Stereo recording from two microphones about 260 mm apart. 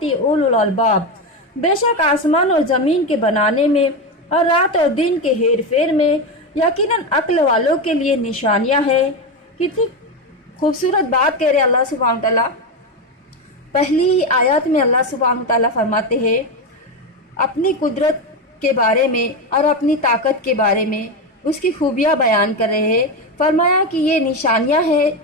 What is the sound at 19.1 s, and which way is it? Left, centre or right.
A woman's voice, left.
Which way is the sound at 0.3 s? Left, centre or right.
Left.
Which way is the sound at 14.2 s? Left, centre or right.
Left.